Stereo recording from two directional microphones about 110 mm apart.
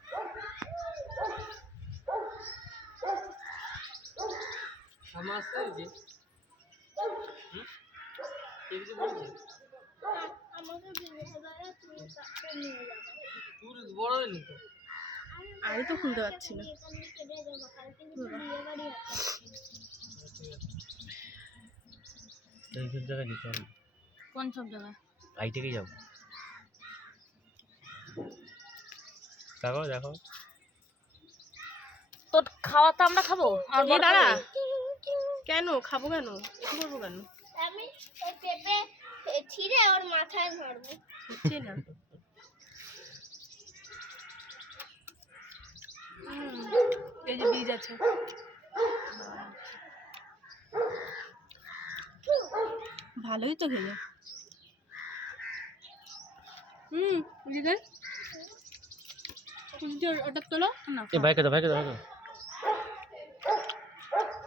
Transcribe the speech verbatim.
মাছ পেয়েছি কিছু বলছি বড় হয়নি তো আমি তো খুলতে পারছি না এই সব জায়গায় যেতে হবে কোন সব জায়গায় আই থেকে যাবো দেখো দেখো তোর খাওয়া তো আমরা খাবো আর দাঁড়া কেন খাবো কেন একটু করবো কেন আমি এই পেঁপে ছিঁড়ে ওর মাথায় মারবো হচ্ছে না এই যে বীজ আছে ভালোই তো খেয়ে হুম বুঝলে ওটা তোলো না ভাই কে দাও ভাই কে দাও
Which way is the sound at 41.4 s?
15° right (ahead or behind).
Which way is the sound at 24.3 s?
Centre (ahead or behind).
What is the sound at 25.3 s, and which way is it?
Speech, 15° right (ahead or behind).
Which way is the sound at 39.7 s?
80° right.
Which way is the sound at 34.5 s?
35° right (ahead or behind).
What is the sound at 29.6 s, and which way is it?
Speech, 10° right (ahead or behind).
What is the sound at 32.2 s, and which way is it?
A woman's voice, 15° left (ahead or behind).